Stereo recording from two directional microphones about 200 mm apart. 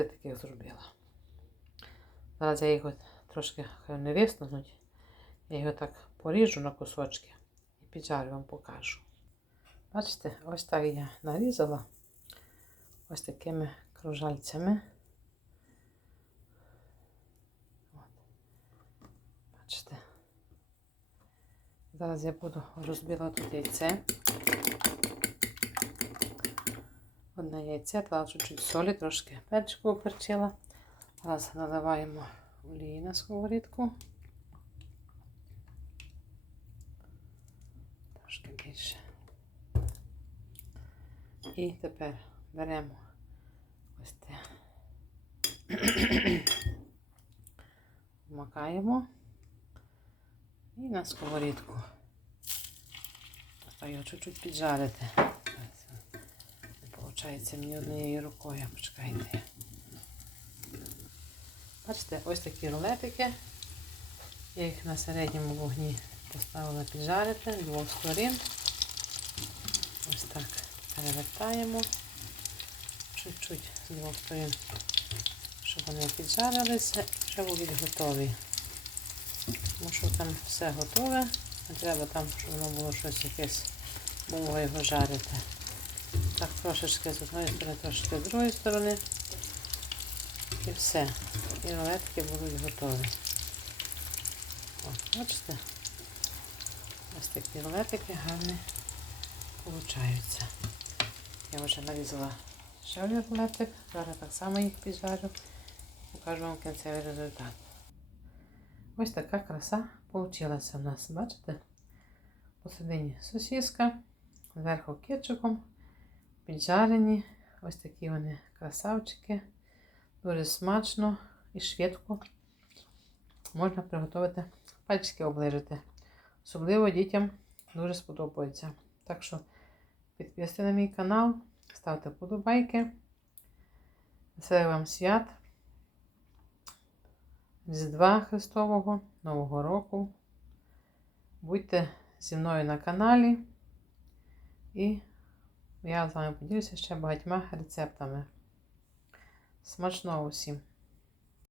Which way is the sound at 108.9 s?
10° right (ahead or behind).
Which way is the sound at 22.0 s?
Centre (ahead or behind).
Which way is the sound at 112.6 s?
5° right (ahead or behind).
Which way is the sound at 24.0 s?
15° left (ahead or behind).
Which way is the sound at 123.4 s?
Centre (ahead or behind).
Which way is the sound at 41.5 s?
5° right (ahead or behind).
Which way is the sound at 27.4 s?
Centre (ahead or behind).